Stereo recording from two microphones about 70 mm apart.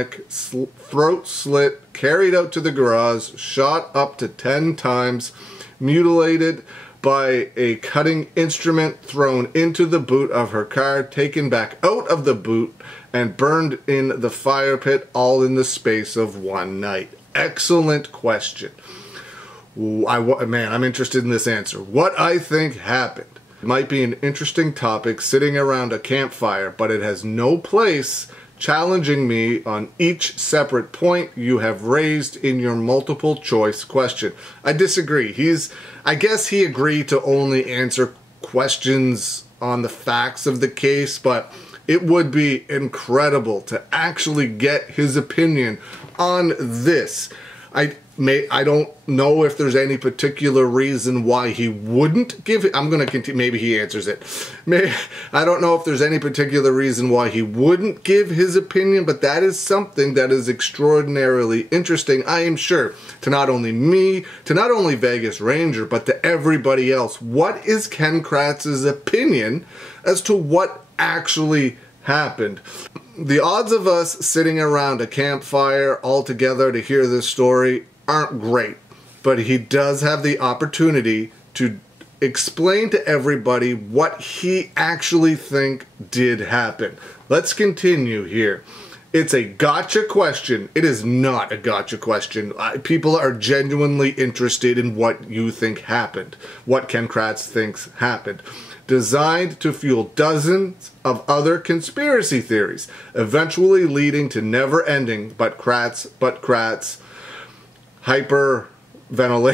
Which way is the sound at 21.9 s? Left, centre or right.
Centre.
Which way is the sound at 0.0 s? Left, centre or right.
Centre.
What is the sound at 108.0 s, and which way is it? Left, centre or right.
Speech, centre.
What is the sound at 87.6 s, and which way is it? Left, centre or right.
Speech, centre.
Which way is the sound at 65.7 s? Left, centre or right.
Centre.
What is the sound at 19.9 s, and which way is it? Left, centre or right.
Speech, centre.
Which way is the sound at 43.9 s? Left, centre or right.
Centre.